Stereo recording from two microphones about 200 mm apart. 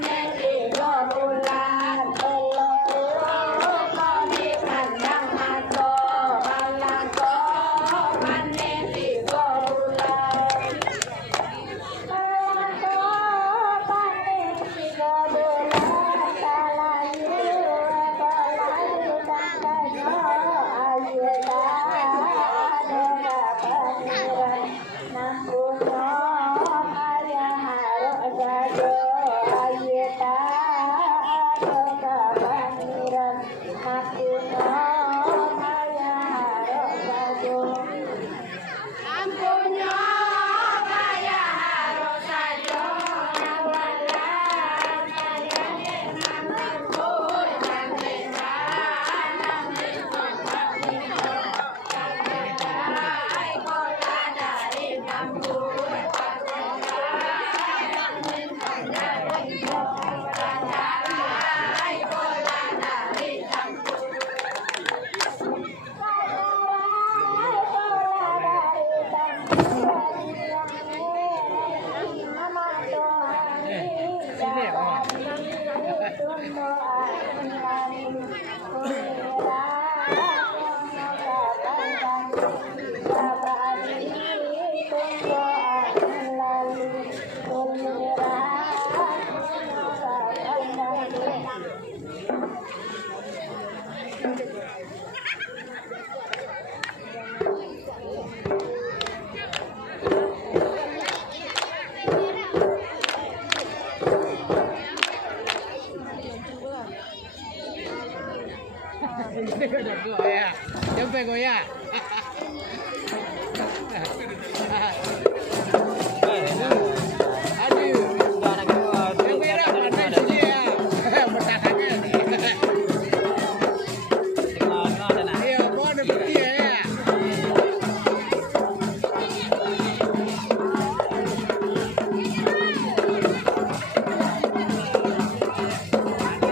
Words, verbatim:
Goya, siempre Goya.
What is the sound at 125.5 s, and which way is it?
Music, 50° right (ahead or behind).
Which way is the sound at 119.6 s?
55° right (ahead or behind).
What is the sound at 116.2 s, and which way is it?
Music, centre (ahead or behind).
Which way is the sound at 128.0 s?
10° left (ahead or behind).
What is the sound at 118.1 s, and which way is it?
Music, 10° left (ahead or behind).